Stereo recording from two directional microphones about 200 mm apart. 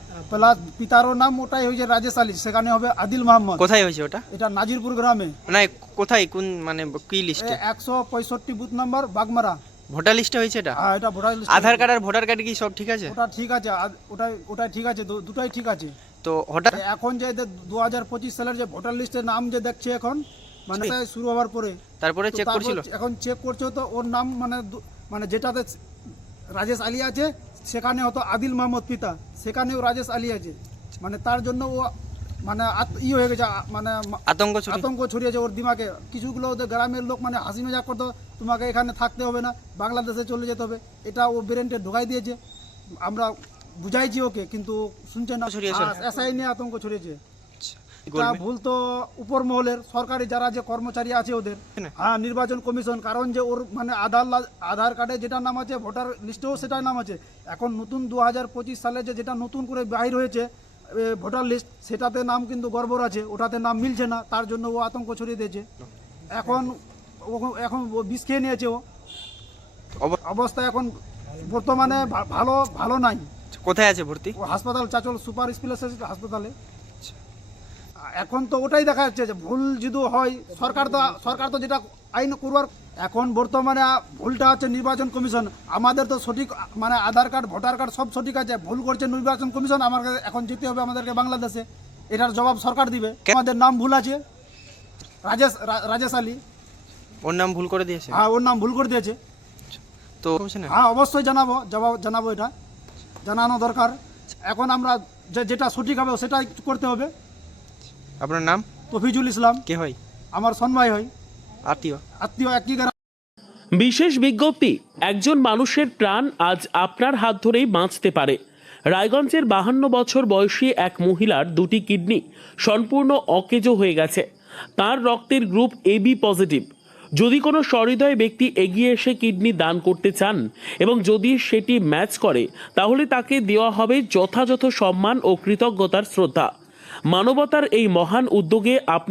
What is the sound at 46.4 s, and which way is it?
Speech, 20° left (ahead or behind).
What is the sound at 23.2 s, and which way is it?
A man's voice, 20° left (ahead or behind).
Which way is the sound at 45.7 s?
20° left (ahead or behind).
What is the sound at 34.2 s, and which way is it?
Speech, centre (ahead or behind).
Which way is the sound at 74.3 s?
20° left (ahead or behind).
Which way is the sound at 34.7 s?
20° left (ahead or behind).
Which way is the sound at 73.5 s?
Centre (ahead or behind).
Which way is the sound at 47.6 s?
Centre (ahead or behind).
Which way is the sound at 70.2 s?
15° left (ahead or behind).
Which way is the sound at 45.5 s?
Centre (ahead or behind).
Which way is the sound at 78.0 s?
15° left (ahead or behind).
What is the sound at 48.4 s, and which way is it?
A man's voice, 20° left (ahead or behind).